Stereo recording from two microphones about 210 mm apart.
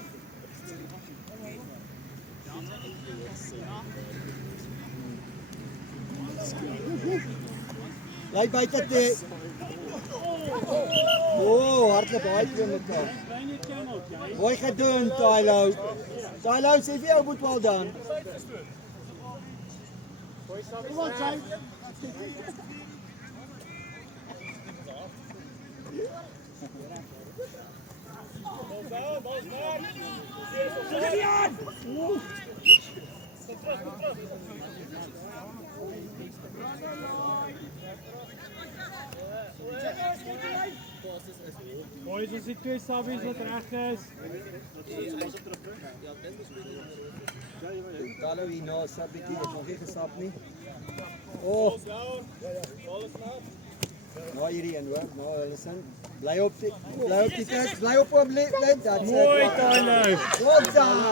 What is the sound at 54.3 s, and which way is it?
Speech, 40° left (ahead or behind).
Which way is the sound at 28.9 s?
35° right (ahead or behind).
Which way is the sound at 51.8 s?
30° right (ahead or behind).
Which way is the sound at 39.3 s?
55° right (ahead or behind).